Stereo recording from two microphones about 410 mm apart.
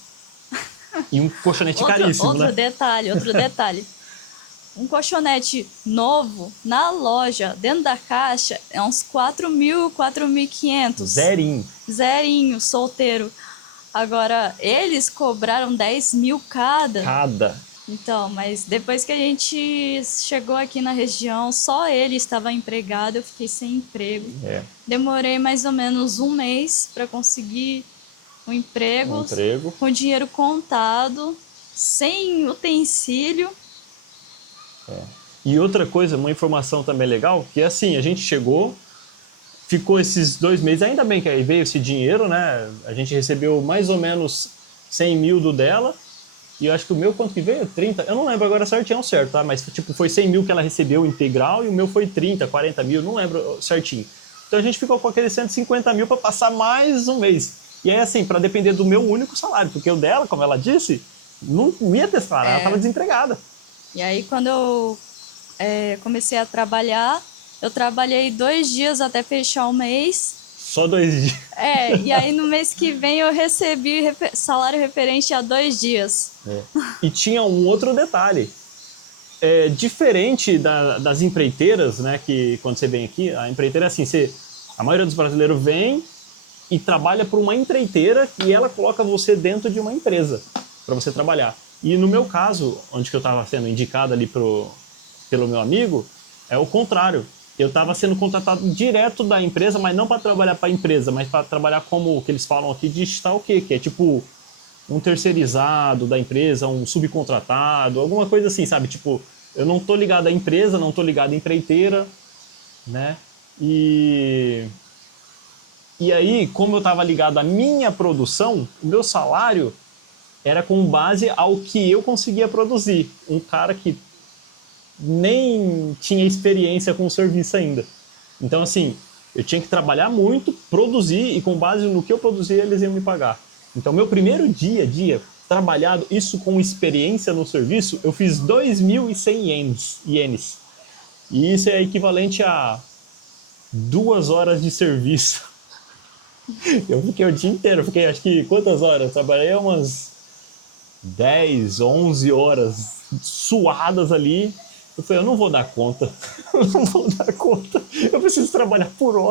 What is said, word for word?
E um colchonete outro, caríssimo, outro né? detalhe, outro detalhe. Um colchonete novo, na loja, dentro da caixa, é uns quatro mil, quatro mil e quinhentos. Zerinho. Zerinho, solteiro. Agora, eles cobraram dez mil cada. Cada. Então, mas depois que a gente chegou aqui na região, só ele estava empregado, eu fiquei sem emprego. É. Demorei mais ou menos um mês para conseguir um emprego, um emprego, com dinheiro contado, sem utensílio. É. E outra coisa, uma informação também legal, que é assim, a gente chegou, ficou esses dois meses, ainda bem que aí veio esse dinheiro, né? A gente recebeu mais ou menos cem mil do dela, e eu acho que o meu, quanto que veio? trinta, eu não lembro agora certinho certo, tá? Mas tipo, foi cem mil que ela recebeu integral, e o meu foi trinta, quarenta mil, não lembro certinho. Então a gente ficou com aqueles cento e cinquenta mil para passar mais um mês. E é assim, para depender do meu único salário, porque o dela, como ela disse, não ia ter salário, é. Ela estava desempregada. E aí, quando eu é, comecei a trabalhar, eu trabalhei dois dias até fechar o mês. Só dois dias? É, e aí no mês que vem eu recebi refer- salário referente a dois dias. É. E tinha um outro detalhe. É, diferente da, das empreiteiras, né, que quando você vem aqui, a empreiteira é assim, você, a maioria dos brasileiros vem e trabalha por uma empreiteira e ela coloca você dentro de uma empresa para você trabalhar. E no meu caso, onde que eu estava sendo indicado ali pro, pelo meu amigo, é o contrário. Eu estava sendo contratado direto da empresa, mas não para trabalhar para a empresa, mas para trabalhar como o que eles falam aqui de stalker, que é tipo um terceirizado da empresa, um subcontratado, alguma coisa assim, sabe? Tipo, eu não tô ligado à empresa, não tô ligado à empreiteira, né? E... E aí, como eu estava ligado à minha produção, o meu salário era com base ao que eu conseguia produzir. Um cara que nem tinha experiência com o serviço ainda. Então, assim, eu tinha que trabalhar muito, produzir, e com base no que eu produzia, eles iam me pagar. Então, meu primeiro dia, dia trabalhado, isso com experiência no serviço, eu fiz dois mil e cem ienes, ienes. E isso é equivalente a duas horas de serviço. Eu fiquei o dia inteiro, fiquei acho que quantas horas? Trabalhei umas dez, onze horas suadas ali. Eu falei, eu não vou dar conta, eu não vou dar conta, eu preciso trabalhar por hora.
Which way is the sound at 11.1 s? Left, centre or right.
Right.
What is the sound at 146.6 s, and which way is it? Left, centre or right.
Speech, right.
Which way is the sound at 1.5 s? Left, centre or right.
Right.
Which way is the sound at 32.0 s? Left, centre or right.
Left.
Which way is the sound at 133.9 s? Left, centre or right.
Right.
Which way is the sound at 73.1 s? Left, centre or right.
Left.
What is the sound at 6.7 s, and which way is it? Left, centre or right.
Speech, left.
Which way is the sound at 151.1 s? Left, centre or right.
Right.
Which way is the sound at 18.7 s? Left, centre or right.
Left.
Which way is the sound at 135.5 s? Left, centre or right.
Right.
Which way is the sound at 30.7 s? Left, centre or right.
Left.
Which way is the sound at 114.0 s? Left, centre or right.
Right.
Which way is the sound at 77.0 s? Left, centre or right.
Right.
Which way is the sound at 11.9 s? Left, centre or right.
Left.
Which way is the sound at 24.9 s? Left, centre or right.
Left.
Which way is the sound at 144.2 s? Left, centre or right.
Right.